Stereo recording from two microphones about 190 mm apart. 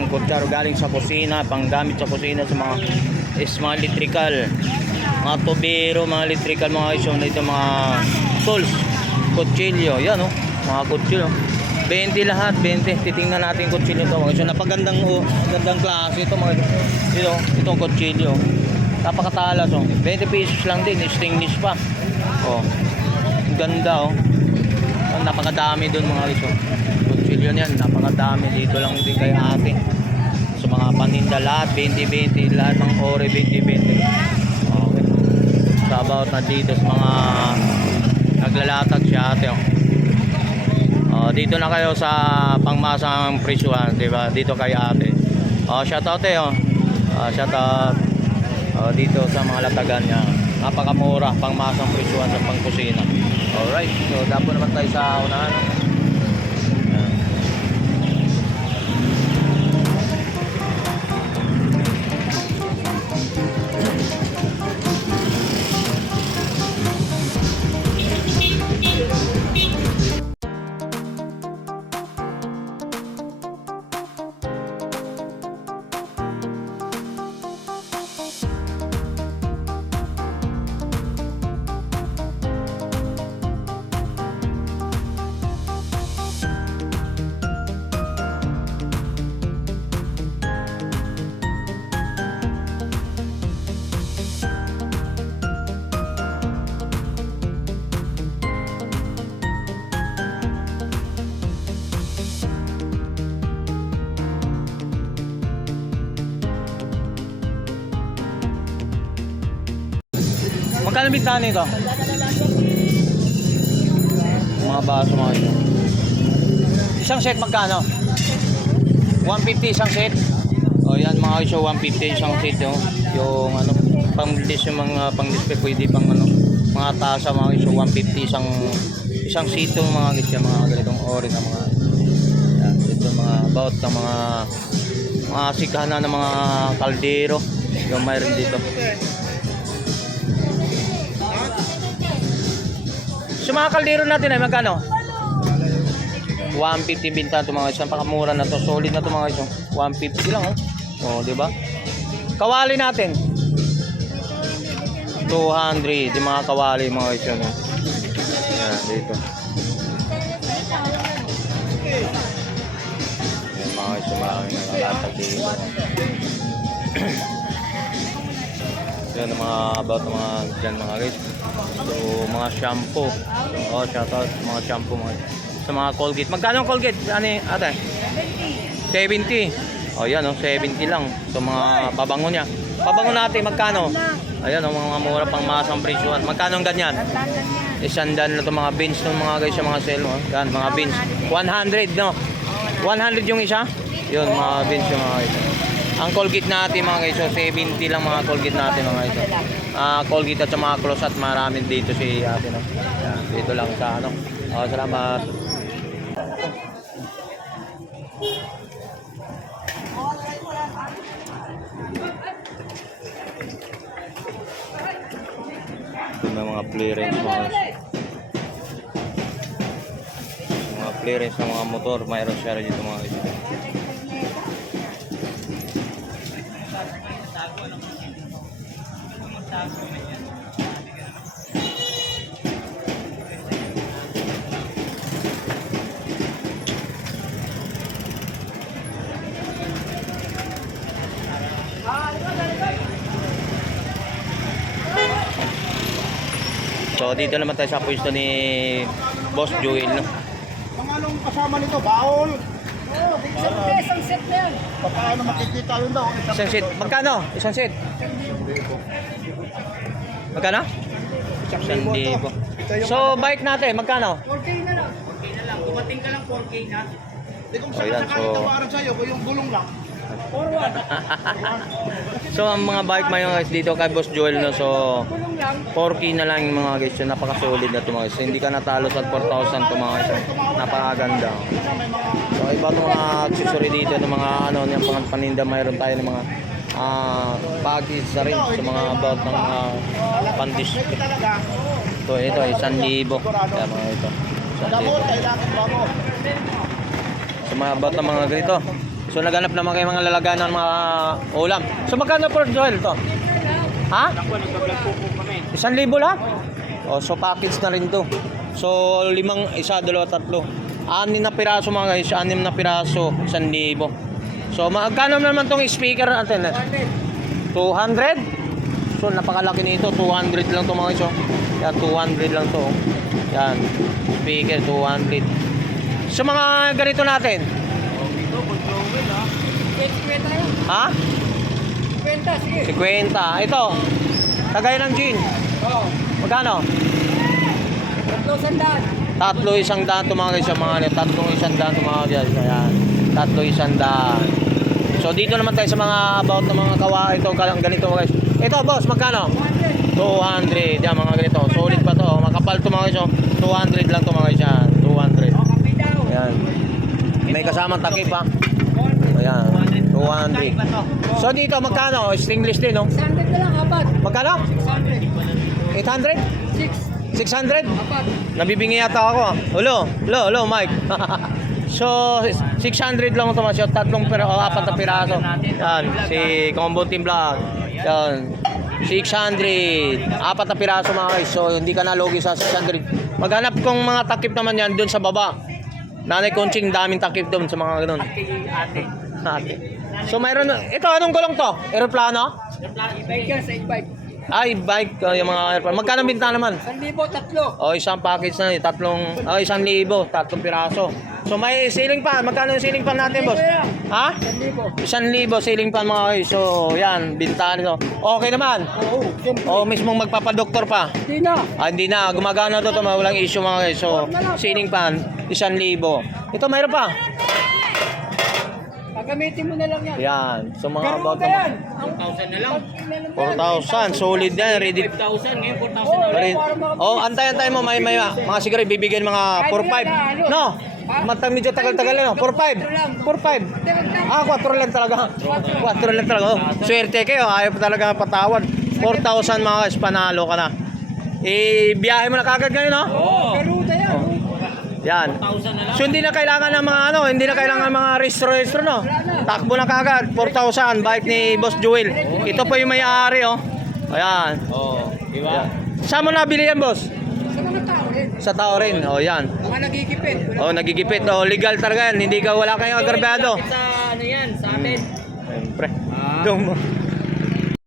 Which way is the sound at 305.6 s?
10° right (ahead or behind).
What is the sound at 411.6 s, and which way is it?
A man's voice, 5° right (ahead or behind).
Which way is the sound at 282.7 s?
15° right (ahead or behind).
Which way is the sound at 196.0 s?
Centre (ahead or behind).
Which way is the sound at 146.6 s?
5° left (ahead or behind).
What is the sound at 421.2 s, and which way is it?
Speech, 5° right (ahead or behind).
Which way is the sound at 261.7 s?
5° left (ahead or behind).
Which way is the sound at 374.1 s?
5° right (ahead or behind).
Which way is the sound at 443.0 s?
35° right (ahead or behind).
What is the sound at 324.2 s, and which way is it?
Speech, 5° right (ahead or behind).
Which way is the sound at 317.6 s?
5° right (ahead or behind).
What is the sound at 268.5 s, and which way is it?
Speech, 60° right (ahead or behind).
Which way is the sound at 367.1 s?
20° right (ahead or behind).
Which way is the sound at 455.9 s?
Centre (ahead or behind).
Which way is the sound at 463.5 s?
60° left (ahead or behind).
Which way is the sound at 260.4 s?
Centre (ahead or behind).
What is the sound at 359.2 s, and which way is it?
Speech, 15° right (ahead or behind).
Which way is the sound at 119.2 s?
5° right (ahead or behind).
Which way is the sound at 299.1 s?
5° left (ahead or behind).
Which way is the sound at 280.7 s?
10° right (ahead or behind).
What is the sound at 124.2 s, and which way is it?
Speech, 5° right (ahead or behind).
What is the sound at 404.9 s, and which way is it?
Speech, 5° right (ahead or behind).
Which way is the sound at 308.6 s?
35° right (ahead or behind).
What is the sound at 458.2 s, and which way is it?
A man's voice, 15° right (ahead or behind).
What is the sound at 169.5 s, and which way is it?
Speech, 5° right (ahead or behind).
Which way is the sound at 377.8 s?
Centre (ahead or behind).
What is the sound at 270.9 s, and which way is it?
A man's voice, 10° right (ahead or behind).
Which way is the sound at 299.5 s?
10° right (ahead or behind).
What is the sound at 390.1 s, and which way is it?
A man's voice, 15° right (ahead or behind).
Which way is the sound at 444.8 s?
5° left (ahead or behind).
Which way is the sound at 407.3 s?
5° right (ahead or behind).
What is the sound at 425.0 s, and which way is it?
Speech, 55° right (ahead or behind).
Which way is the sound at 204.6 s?
5° left (ahead or behind).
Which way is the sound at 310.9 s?
20° right (ahead or behind).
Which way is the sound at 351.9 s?
5° right (ahead or behind).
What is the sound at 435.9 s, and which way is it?
A man's voice, 5° right (ahead or behind).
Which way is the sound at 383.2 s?
5° right (ahead or behind).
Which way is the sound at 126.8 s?
Centre (ahead or behind).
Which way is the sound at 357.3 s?
15° right (ahead or behind).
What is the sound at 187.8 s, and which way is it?
Speech, centre (ahead or behind).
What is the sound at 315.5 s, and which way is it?
Speech, 5° left (ahead or behind).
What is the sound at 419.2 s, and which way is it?
Speech, 10° left (ahead or behind).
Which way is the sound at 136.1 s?
Centre (ahead or behind).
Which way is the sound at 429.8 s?
45° right (ahead or behind).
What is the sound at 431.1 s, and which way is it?
Speech, 15° right (ahead or behind).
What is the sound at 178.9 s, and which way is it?
Speech, centre (ahead or behind).